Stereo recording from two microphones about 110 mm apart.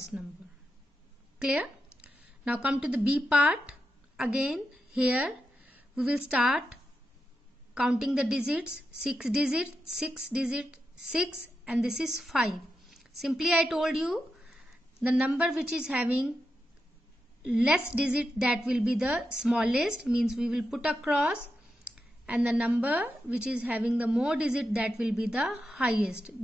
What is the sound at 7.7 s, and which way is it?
A woman's voice, 5° right (ahead or behind).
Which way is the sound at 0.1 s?
15° right (ahead or behind).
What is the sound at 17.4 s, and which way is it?
A woman's voice, 10° right (ahead or behind).